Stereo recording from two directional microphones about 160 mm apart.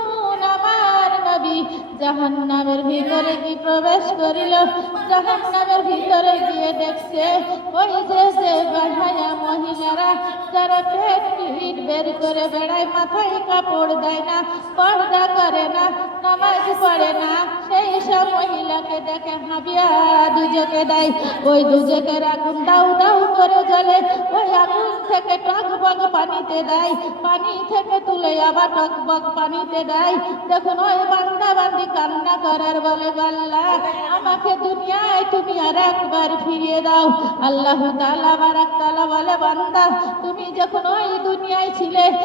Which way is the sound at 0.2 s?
30° left (ahead or behind).